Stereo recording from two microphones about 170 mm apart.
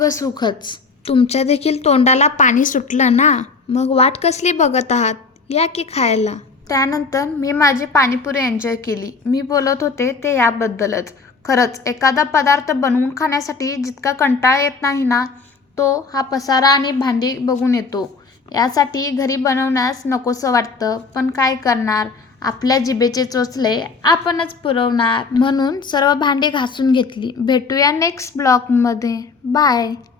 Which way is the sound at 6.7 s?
20° left (ahead or behind).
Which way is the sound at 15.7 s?
15° left (ahead or behind).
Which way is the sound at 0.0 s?
20° left (ahead or behind).